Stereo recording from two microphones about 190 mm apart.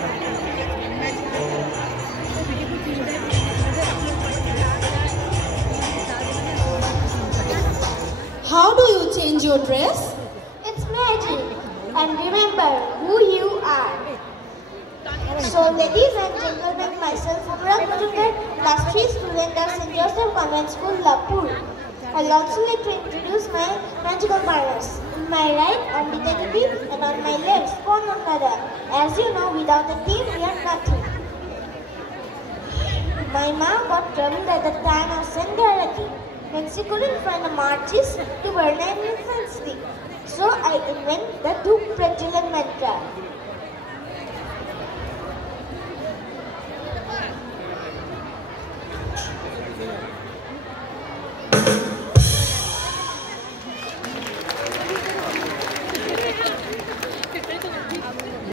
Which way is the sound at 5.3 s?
20° right (ahead or behind).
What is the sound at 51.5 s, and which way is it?
Music, 10° right (ahead or behind).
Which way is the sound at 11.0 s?
20° right (ahead or behind).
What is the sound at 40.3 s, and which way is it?
A woman's voice, 15° right (ahead or behind).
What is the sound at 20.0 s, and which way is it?
A woman's voice, 15° right (ahead or behind).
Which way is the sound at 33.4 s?
15° right (ahead or behind).